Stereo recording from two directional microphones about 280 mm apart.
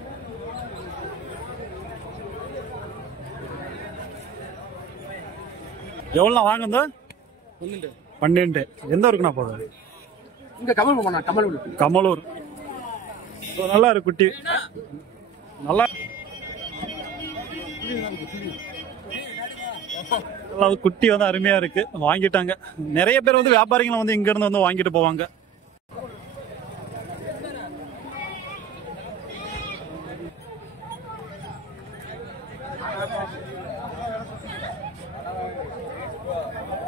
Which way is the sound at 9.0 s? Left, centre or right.
Right.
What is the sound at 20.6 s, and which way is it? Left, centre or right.
Speech, centre.